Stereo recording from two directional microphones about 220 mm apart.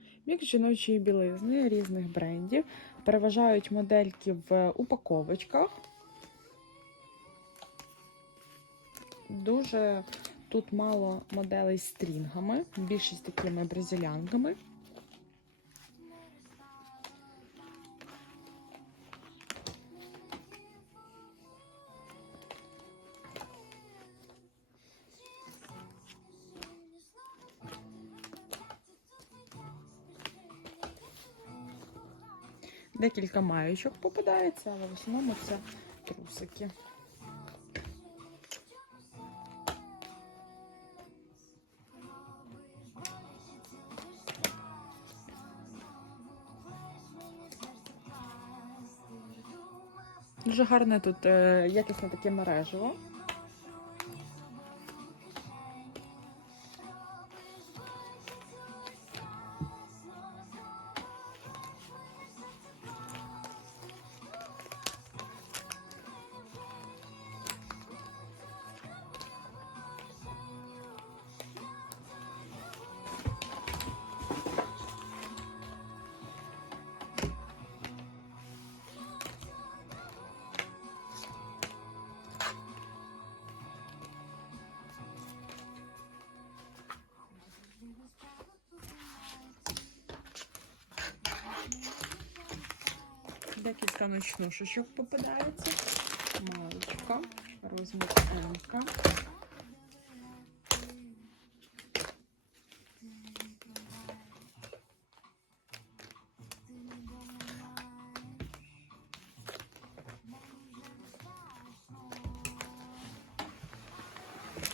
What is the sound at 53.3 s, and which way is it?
Music, 30° left (ahead or behind).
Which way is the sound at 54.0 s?
10° left (ahead or behind).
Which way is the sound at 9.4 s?
45° left (ahead or behind).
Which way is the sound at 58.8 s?
25° left (ahead or behind).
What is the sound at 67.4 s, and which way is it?
Music, 25° left (ahead or behind).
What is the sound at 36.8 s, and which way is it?
Music, 20° left (ahead or behind).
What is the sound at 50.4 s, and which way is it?
Speech, 40° left (ahead or behind).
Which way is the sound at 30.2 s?
10° left (ahead or behind).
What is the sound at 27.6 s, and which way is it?
Music, 10° left (ahead or behind).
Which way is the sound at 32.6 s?
45° left (ahead or behind).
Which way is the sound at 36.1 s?
40° left (ahead or behind).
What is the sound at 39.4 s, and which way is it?
Music, 25° left (ahead or behind).